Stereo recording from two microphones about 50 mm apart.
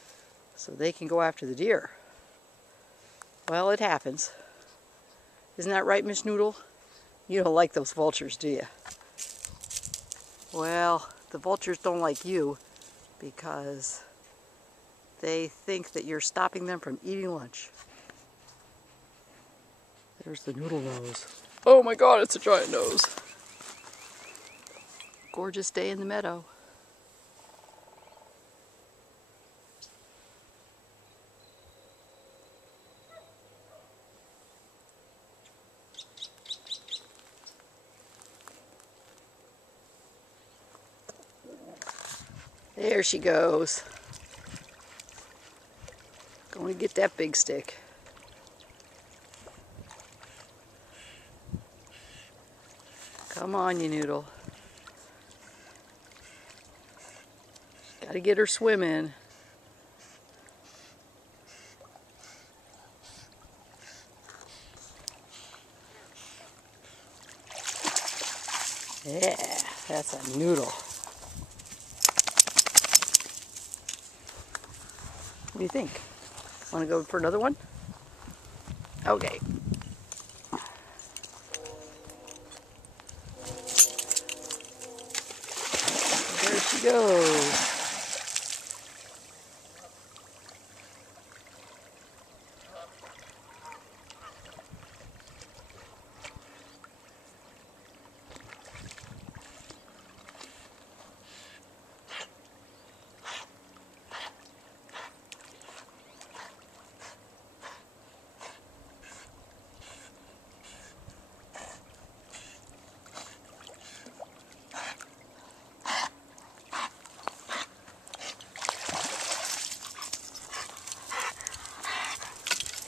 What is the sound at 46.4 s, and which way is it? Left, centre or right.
Speech, centre.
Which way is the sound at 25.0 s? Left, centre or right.
Right.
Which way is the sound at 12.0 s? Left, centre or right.
Centre.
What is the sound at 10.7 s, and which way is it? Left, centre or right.
Speech, centre.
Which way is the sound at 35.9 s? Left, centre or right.
Centre.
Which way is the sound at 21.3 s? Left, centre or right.
Centre.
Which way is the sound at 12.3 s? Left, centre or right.
Centre.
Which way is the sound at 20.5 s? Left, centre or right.
Centre.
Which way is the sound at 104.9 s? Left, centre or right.
Centre.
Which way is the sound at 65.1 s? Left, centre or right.
Centre.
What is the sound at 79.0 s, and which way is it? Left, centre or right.
Speech, centre.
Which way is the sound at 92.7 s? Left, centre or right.
Centre.